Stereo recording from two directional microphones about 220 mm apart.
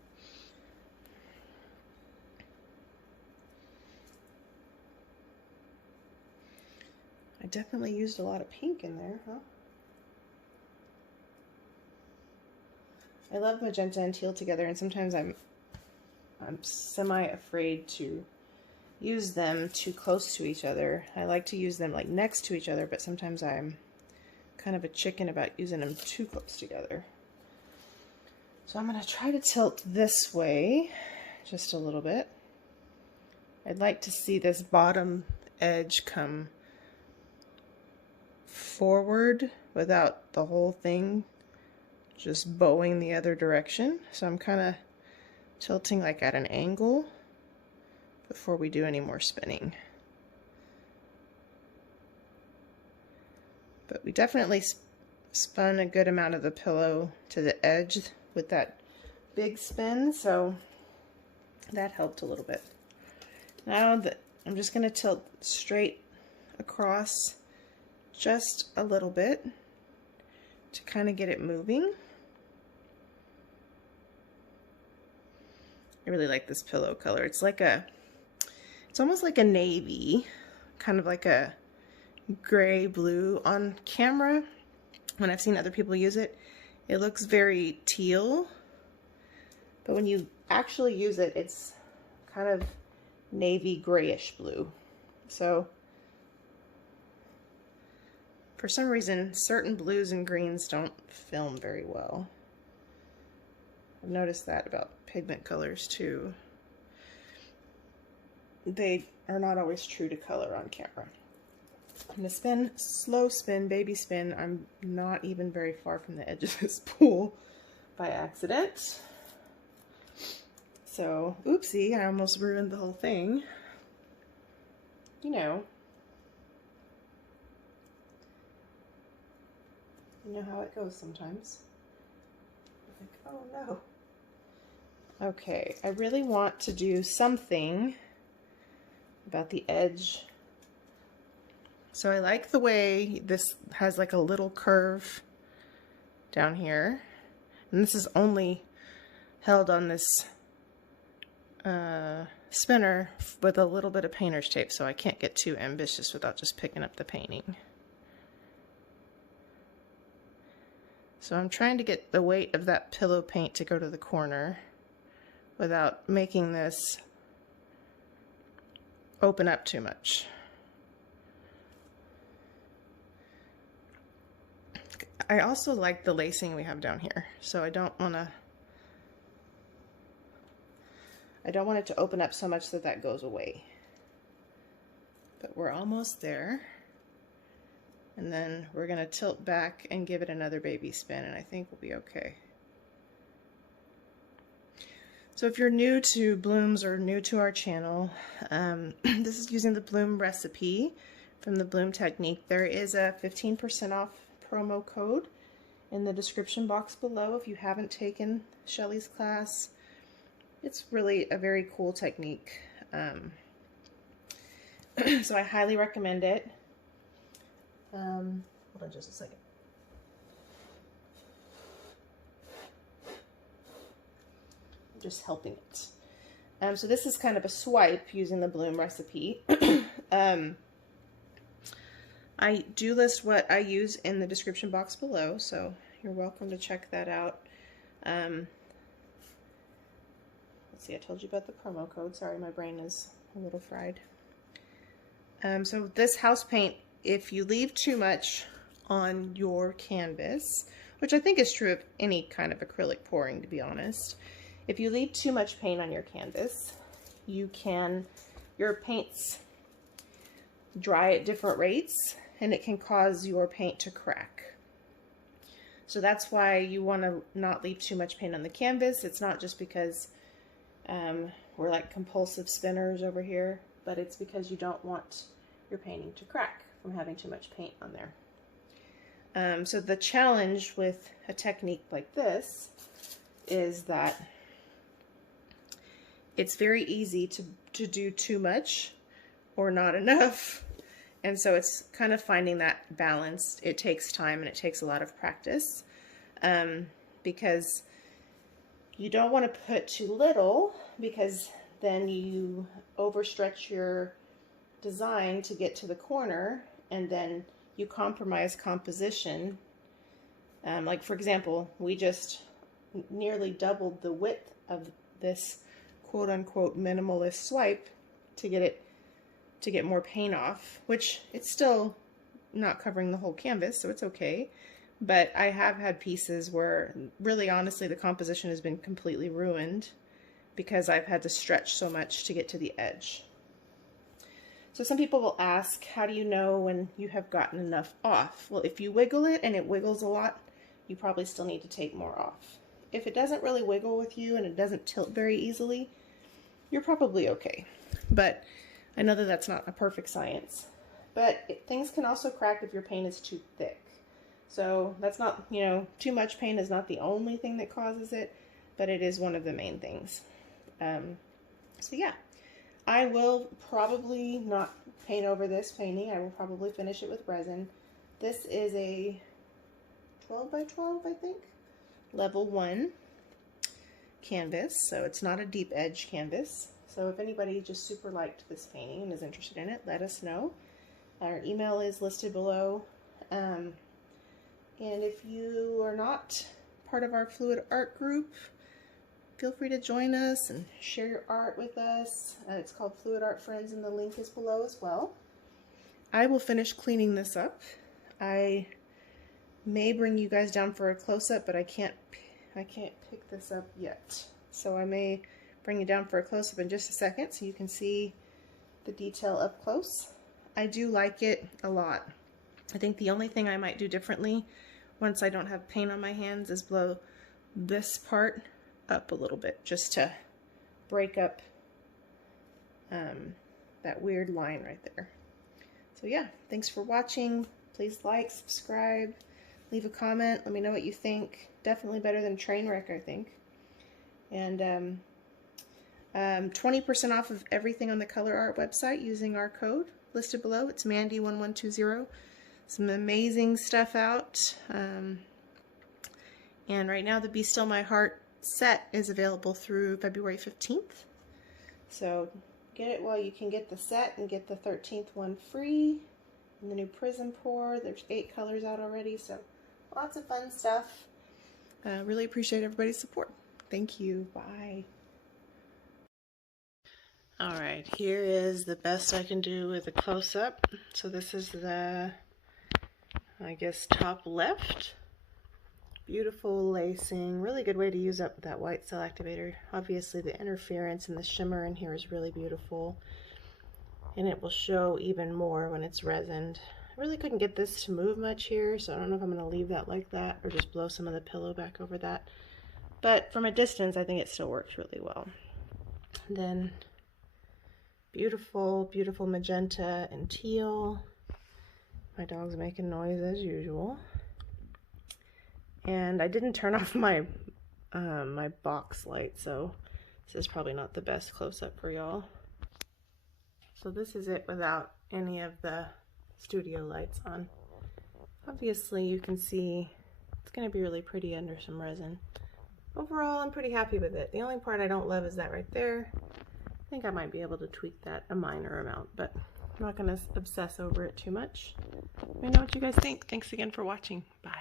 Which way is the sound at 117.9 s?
15° left (ahead or behind).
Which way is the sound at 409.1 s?
25° left (ahead or behind).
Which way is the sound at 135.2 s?
25° left (ahead or behind).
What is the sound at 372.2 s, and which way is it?
Speech, 35° left (ahead or behind).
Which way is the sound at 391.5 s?
40° left (ahead or behind).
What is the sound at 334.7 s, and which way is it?
A woman's voice, 25° left (ahead or behind).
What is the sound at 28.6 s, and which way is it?
Speech, 10° left (ahead or behind).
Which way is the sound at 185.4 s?
40° left (ahead or behind).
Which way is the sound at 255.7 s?
20° left (ahead or behind).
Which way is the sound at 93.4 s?
25° left (ahead or behind).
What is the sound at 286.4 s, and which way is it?
Speech, 45° left (ahead or behind).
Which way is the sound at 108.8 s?
40° left (ahead or behind).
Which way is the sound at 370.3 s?
35° left (ahead or behind).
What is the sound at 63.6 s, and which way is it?
Speech, 30° left (ahead or behind).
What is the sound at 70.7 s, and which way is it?
A woman's voice, 40° left (ahead or behind).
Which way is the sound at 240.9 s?
30° left (ahead or behind).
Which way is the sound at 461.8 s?
40° left (ahead or behind).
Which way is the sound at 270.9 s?
35° left (ahead or behind).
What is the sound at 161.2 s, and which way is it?
A woman's voice, 50° left (ahead or behind).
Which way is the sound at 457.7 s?
35° left (ahead or behind).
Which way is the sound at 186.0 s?
45° left (ahead or behind).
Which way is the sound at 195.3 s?
45° left (ahead or behind).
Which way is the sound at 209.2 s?
40° left (ahead or behind).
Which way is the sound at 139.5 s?
25° left (ahead or behind).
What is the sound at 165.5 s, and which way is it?
Speech, 50° left (ahead or behind).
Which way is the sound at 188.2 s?
40° left (ahead or behind).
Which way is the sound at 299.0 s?
35° left (ahead or behind).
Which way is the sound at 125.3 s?
30° left (ahead or behind).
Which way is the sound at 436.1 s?
45° left (ahead or behind).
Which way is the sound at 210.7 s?
40° left (ahead or behind).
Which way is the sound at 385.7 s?
35° left (ahead or behind).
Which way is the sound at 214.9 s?
40° left (ahead or behind).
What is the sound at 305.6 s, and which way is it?
Speech, 25° left (ahead or behind).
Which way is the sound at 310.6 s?
35° left (ahead or behind).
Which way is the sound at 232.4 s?
50° left (ahead or behind).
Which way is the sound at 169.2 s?
50° left (ahead or behind).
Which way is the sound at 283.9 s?
25° left (ahead or behind).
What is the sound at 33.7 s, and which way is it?
Speech, 35° left (ahead or behind).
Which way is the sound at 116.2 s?
35° left (ahead or behind).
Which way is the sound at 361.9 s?
35° left (ahead or behind).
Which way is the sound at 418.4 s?
45° left (ahead or behind).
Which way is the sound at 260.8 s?
25° left (ahead or behind).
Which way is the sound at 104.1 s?
35° left (ahead or behind).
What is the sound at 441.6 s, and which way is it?
Speech, 55° left (ahead or behind).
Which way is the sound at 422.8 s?
40° left (ahead or behind).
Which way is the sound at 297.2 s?
40° left (ahead or behind).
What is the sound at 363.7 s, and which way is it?
Speech, 30° left (ahead or behind).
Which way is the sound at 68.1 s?
40° left (ahead or behind).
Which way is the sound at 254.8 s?
25° left (ahead or behind).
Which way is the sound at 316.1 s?
35° left (ahead or behind).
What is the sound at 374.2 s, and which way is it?
Speech, 40° left (ahead or behind).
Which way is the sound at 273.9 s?
15° left (ahead or behind).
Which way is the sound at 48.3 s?
45° left (ahead or behind).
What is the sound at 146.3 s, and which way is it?
A woman's voice, 50° left (ahead or behind).